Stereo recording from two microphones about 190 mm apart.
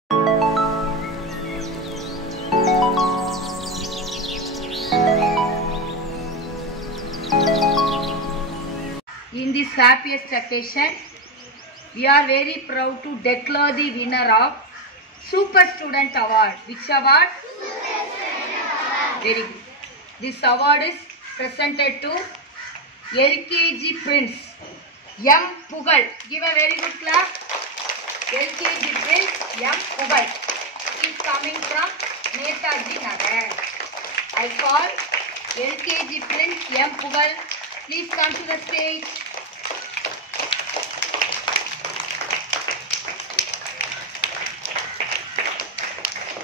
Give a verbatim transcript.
In this happiest occasion, we are very proud to declare the winner of Super Student Award. Which award? Super Student Award. Very good. This award is presented to L K G Prince M. Pugal. Give a very good clap. L K G Prince M. Pugal. He is coming from Netaji Nagar. I call L K G Prince M. Pugal. Please come to the stage.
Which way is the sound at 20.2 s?
60° left (ahead or behind).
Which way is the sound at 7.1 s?
Centre (ahead or behind).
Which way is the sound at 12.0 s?
55° left (ahead or behind).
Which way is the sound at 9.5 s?
55° left (ahead or behind).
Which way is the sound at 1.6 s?
Centre (ahead or behind).